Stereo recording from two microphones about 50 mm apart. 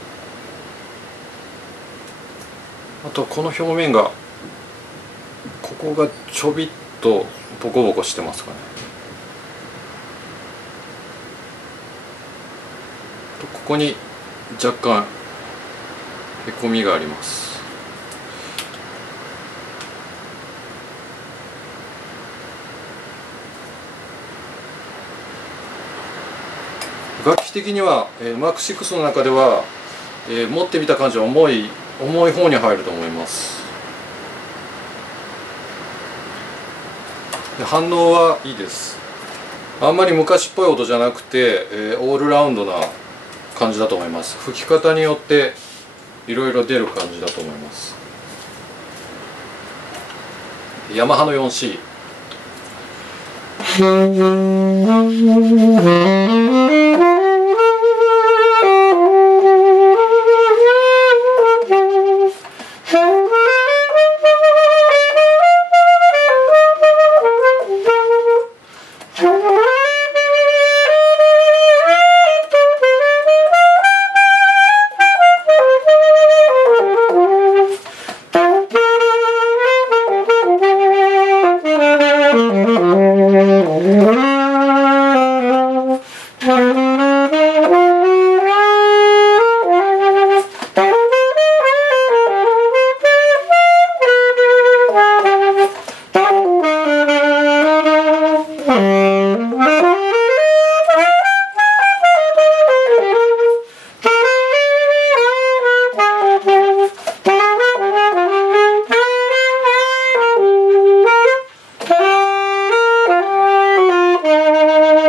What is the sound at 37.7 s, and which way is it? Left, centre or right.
Speech, centre.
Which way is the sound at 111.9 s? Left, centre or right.
Centre.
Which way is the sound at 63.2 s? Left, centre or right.
Centre.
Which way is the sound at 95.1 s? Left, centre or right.
Centre.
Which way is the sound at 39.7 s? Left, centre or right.
Centre.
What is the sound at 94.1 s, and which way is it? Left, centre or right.
Wind instrument, centre.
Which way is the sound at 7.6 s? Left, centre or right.
Left.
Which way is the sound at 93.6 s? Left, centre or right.
Centre.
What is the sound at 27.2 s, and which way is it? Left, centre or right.
Speech, centre.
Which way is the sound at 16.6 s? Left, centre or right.
Centre.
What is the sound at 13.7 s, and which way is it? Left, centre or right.
Speech, centre.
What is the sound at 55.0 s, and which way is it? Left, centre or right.
Music, centre.